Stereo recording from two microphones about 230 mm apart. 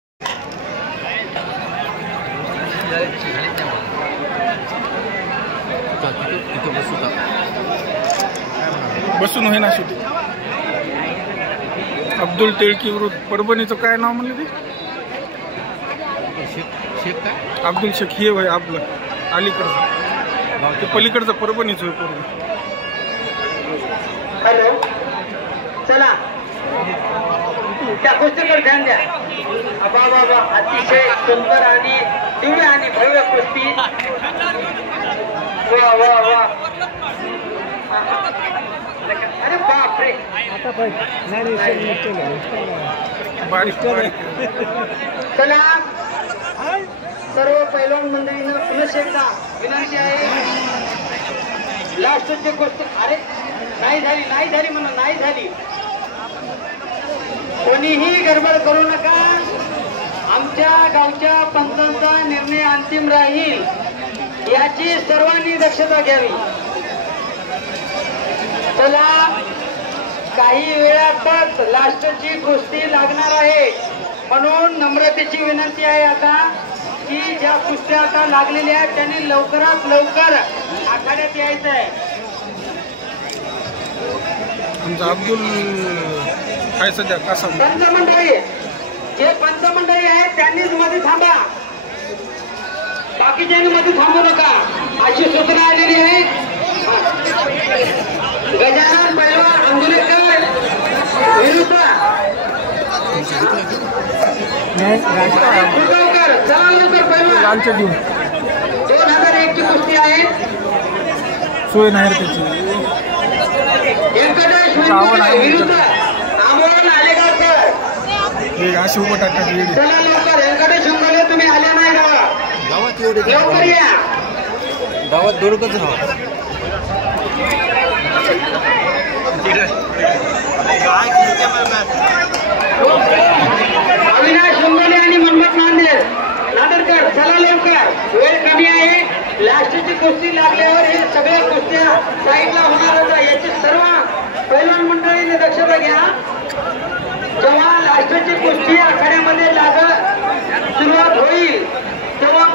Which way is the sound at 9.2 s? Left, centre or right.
Centre.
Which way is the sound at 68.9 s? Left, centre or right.
Left.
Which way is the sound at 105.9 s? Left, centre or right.
Left.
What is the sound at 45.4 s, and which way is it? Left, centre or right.
Speech, left.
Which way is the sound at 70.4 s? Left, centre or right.
Left.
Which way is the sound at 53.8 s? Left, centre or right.
Left.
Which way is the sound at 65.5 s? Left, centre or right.
Left.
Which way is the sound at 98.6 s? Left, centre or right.
Left.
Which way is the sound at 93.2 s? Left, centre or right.
Left.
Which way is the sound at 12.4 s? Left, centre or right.
Centre.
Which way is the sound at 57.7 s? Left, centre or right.
Left.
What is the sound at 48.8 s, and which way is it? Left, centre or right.
Speech, left.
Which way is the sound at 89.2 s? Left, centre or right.
Left.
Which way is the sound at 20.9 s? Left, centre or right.
Centre.